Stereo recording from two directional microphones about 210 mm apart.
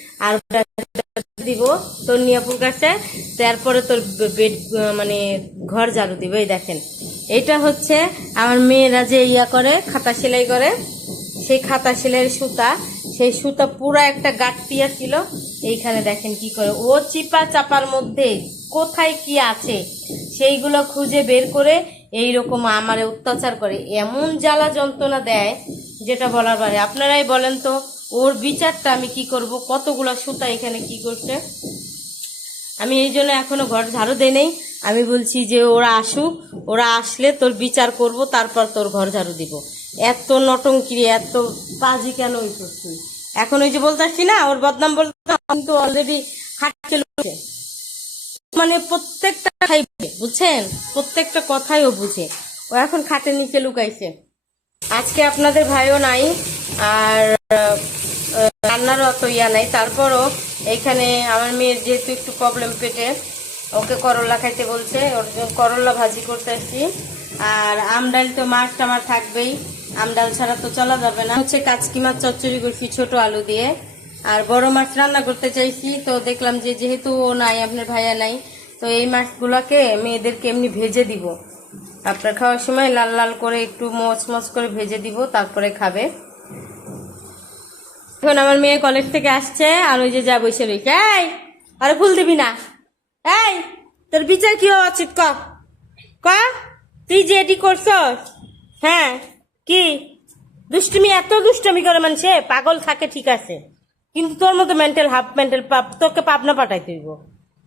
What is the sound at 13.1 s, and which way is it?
Speech, 15° right (ahead or behind).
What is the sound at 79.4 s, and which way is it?
A woman's voice, 10° left (ahead or behind).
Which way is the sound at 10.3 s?
Centre (ahead or behind).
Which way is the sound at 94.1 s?
10° right (ahead or behind).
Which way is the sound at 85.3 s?
Centre (ahead or behind).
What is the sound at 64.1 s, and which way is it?
Speech, 5° left (ahead or behind).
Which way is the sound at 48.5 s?
10° left (ahead or behind).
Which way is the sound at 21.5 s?
Centre (ahead or behind).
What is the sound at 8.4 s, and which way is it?
Speech, 5° right (ahead or behind).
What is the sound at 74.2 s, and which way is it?
A woman's voice, 20° left (ahead or behind).